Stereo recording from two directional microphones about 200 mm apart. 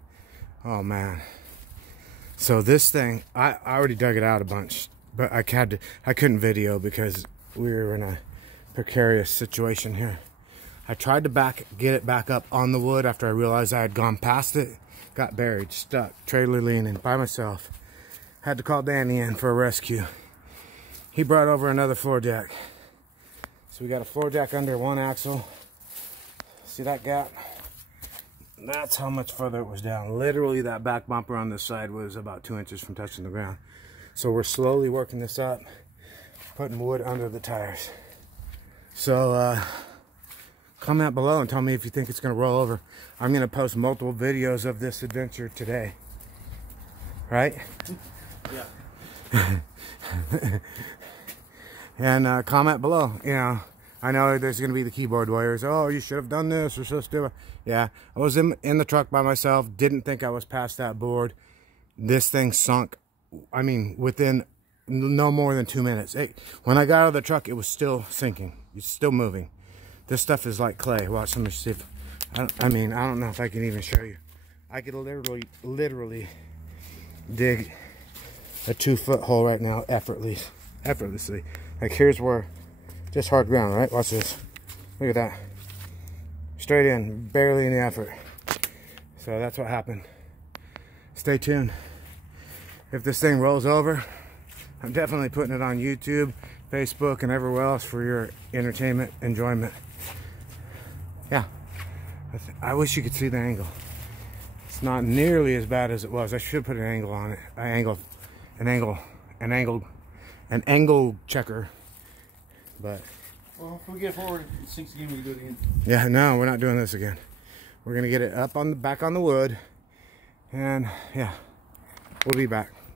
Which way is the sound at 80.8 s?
10° left (ahead or behind).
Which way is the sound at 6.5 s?
40° right (ahead or behind).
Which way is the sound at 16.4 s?
25° right (ahead or behind).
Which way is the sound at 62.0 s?
40° right (ahead or behind).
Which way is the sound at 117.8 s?
25° right (ahead or behind).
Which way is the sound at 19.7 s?
30° right (ahead or behind).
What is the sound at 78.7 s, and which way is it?
Speech, 25° left (ahead or behind).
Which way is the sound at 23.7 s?
25° right (ahead or behind).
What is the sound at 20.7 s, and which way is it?
A man's voice, 35° right (ahead or behind).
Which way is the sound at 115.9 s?
35° right (ahead or behind).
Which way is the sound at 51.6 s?
20° right (ahead or behind).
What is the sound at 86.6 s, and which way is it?
Speech, 10° left (ahead or behind).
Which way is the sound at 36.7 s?
15° right (ahead or behind).